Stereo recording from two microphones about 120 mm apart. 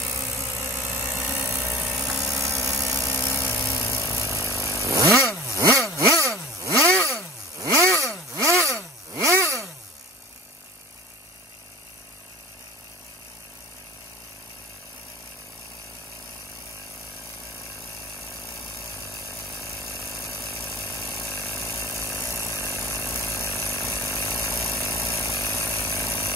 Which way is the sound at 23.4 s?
25° right (ahead or behind).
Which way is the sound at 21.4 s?
25° right (ahead or behind).